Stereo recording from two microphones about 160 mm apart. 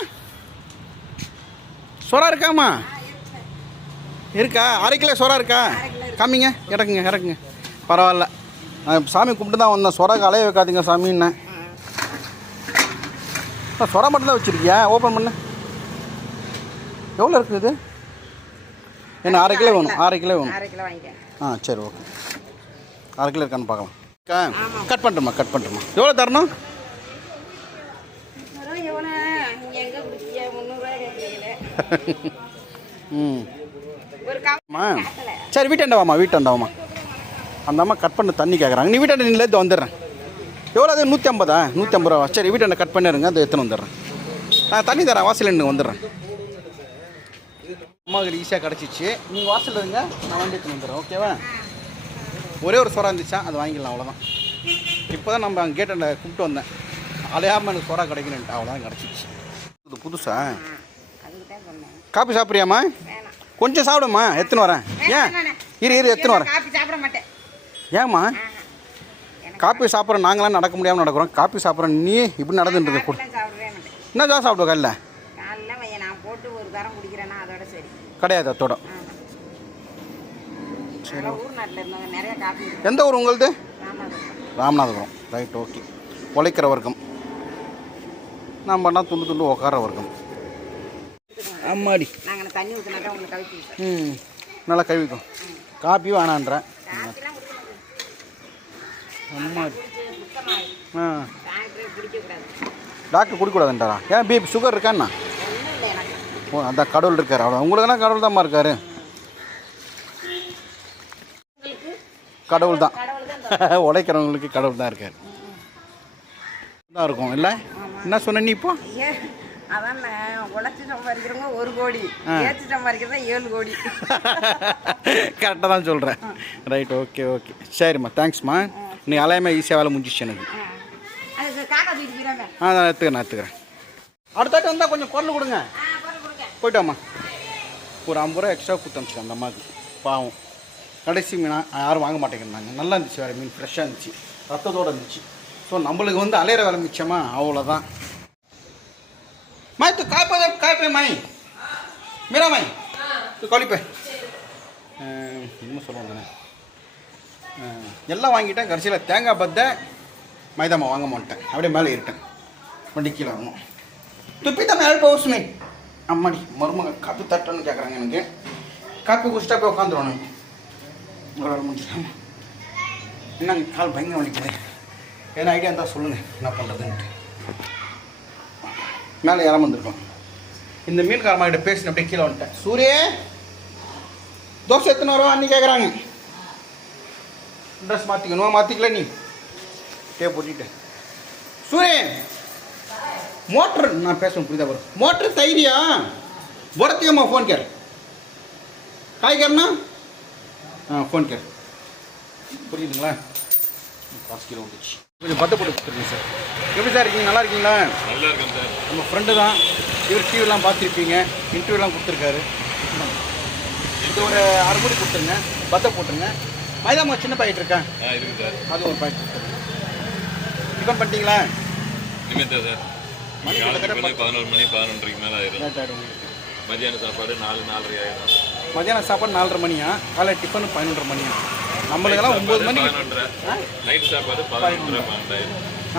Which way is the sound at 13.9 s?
10° right (ahead or behind).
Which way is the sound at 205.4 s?
10° right (ahead or behind).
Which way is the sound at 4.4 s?
15° right (ahead or behind).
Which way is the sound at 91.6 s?
60° right (ahead or behind).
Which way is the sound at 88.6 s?
Centre (ahead or behind).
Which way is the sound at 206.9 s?
10° right (ahead or behind).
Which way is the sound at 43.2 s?
20° right (ahead or behind).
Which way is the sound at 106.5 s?
Centre (ahead or behind).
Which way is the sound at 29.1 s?
20° right (ahead or behind).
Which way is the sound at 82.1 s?
15° right (ahead or behind).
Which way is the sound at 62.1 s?
5° right (ahead or behind).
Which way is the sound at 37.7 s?
10° right (ahead or behind).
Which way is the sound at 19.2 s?
15° right (ahead or behind).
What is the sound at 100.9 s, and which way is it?
Speech, 5° right (ahead or behind).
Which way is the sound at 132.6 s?
Centre (ahead or behind).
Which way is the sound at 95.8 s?
35° right (ahead or behind).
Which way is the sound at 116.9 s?
15° right (ahead or behind).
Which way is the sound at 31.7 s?
15° right (ahead or behind).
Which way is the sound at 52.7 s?
Centre (ahead or behind).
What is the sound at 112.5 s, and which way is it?
Speech, 15° right (ahead or behind).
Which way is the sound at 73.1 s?
10° right (ahead or behind).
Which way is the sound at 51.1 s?
10° right (ahead or behind).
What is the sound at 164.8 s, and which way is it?
A man's voice, 10° right (ahead or behind).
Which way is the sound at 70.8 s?
5° right (ahead or behind).